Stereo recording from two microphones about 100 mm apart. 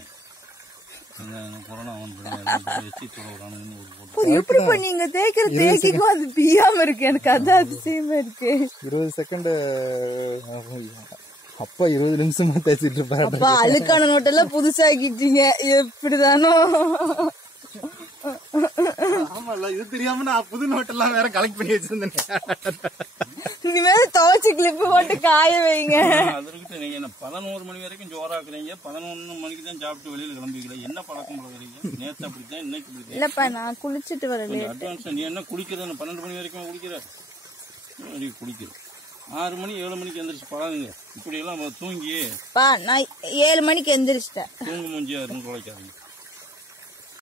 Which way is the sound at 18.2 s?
30° left (ahead or behind).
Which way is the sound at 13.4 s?
40° left (ahead or behind).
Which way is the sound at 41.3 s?
10° right (ahead or behind).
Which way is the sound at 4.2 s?
30° left (ahead or behind).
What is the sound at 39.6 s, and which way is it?
Speech, 10° right (ahead or behind).